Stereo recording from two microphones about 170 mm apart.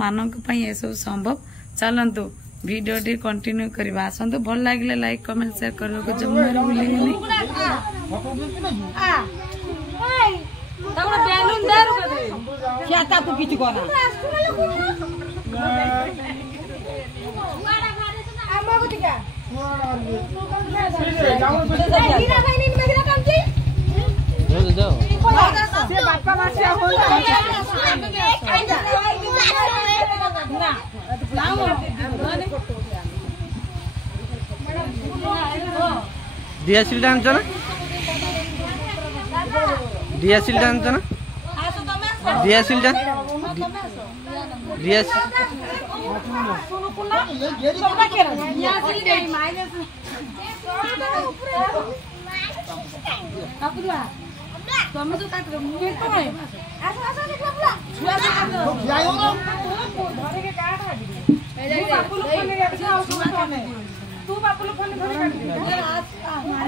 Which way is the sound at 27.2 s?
10° left (ahead or behind).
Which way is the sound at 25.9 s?
15° right (ahead or behind).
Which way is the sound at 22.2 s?
40° right (ahead or behind).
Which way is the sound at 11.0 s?
5° right (ahead or behind).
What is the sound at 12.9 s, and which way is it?
Speech, 35° left (ahead or behind).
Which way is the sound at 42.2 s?
5° left (ahead or behind).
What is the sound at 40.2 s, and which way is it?
Speech, 5° left (ahead or behind).